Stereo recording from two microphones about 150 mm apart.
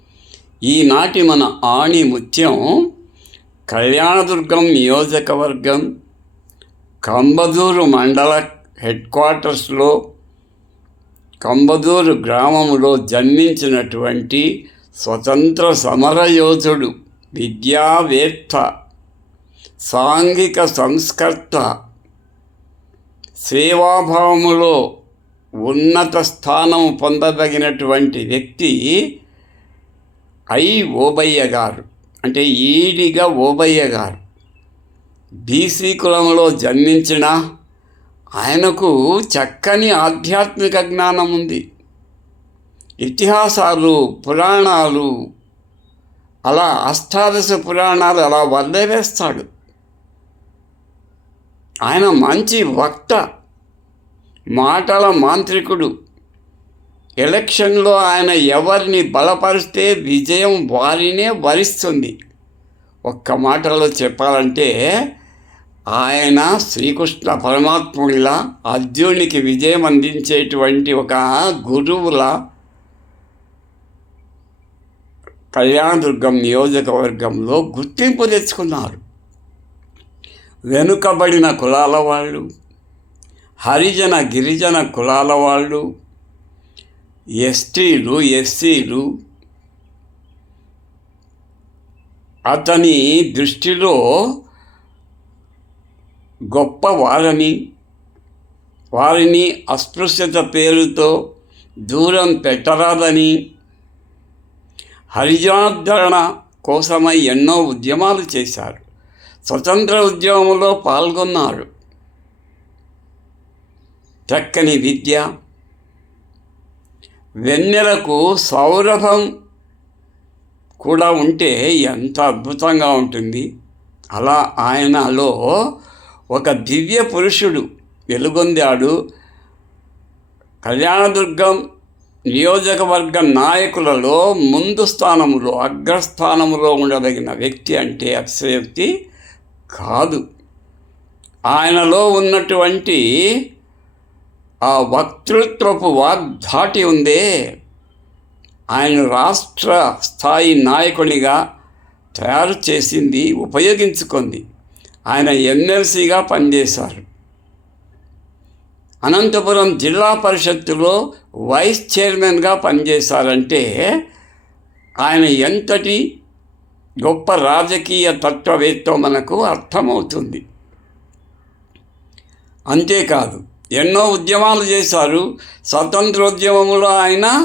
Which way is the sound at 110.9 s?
20° right (ahead or behind).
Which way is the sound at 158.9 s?
20° right (ahead or behind).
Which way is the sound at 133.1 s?
20° right (ahead or behind).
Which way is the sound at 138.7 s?
20° right (ahead or behind).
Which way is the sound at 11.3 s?
20° right (ahead or behind).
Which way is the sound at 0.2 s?
25° right (ahead or behind).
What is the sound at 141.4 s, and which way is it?
Speech, 20° right (ahead or behind).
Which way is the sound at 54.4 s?
20° right (ahead or behind).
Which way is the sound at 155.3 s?
20° right (ahead or behind).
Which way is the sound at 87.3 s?
20° right (ahead or behind).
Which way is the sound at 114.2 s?
20° right (ahead or behind).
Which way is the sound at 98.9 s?
20° right (ahead or behind).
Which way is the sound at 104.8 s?
15° right (ahead or behind).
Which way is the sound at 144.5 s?
20° right (ahead or behind).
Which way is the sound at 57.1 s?
20° right (ahead or behind).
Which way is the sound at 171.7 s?
20° right (ahead or behind).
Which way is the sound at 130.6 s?
15° right (ahead or behind).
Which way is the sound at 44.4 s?
20° right (ahead or behind).